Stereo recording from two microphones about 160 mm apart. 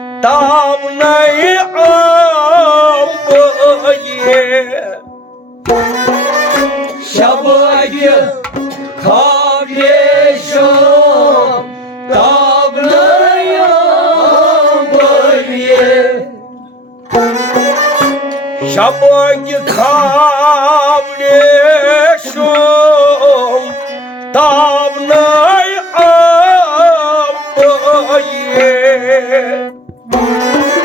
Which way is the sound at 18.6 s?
10° left (ahead or behind).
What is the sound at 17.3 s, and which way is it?
Music, 45° right (ahead or behind).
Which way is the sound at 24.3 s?
10° left (ahead or behind).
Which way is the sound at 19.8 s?
10° left (ahead or behind).